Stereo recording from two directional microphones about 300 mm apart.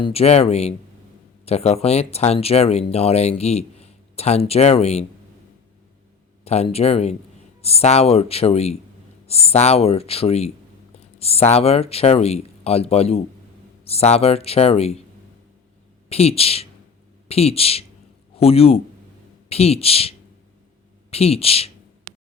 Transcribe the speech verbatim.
tangerine. تکرار کنید. tangerine نارنگی. tangerine tangerine. sour cherry sour cherry sour cherry آلبالو. sour cherry. peach peach هلو. peach peach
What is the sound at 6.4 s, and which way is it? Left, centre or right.
Speech, left.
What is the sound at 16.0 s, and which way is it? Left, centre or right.
Speech, centre.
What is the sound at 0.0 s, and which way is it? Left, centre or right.
Speech, centre.